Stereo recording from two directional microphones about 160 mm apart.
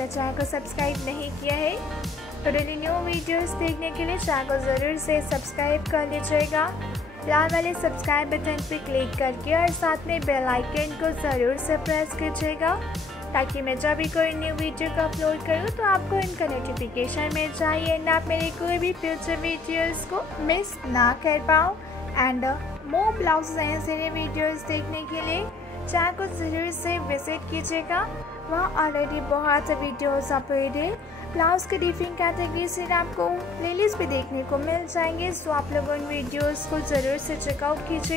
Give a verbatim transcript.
Channel को subscribe नहीं किया है तो डेली न्यू वीडियोस देखने के लिए चैनल को ज़रूर से सब्सक्राइब कर लीजिएगा। लाल वाले सब्सक्राइब बटन पर क्लिक करके और साथ में बेल आइकन को ज़रूर से प्रेस कीजिएगा ताकि मैं जब भी कोई न्यू वीडियो का अपलोड करूँ तो आपको इनका नोटिफिकेशन मिल जाए एंड आप मेरे कोई भी फ्यूचर वीडियोस को मिस ना कर पाओ। एंड मोर ब्लाउज ऐसे वीडियोस देखने के लिए चैनल को ज़रूर से विजिट कीजिएगा। वहाँ ऑलरेडी बहुत से वीडियोस अपलोड है। ब्लाउज के डिफरेंट कैटेगरी से आपको प्लेलिस्ट भी देखने को मिल जाएंगे, सो आप लोग उन वीडियोस को ज़रूर से चेकआउट कीजिए।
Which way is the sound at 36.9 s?
Centre (ahead or behind).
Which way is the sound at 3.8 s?
10° left (ahead or behind).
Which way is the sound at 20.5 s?
25° left (ahead or behind).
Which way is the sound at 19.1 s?
5° left (ahead or behind).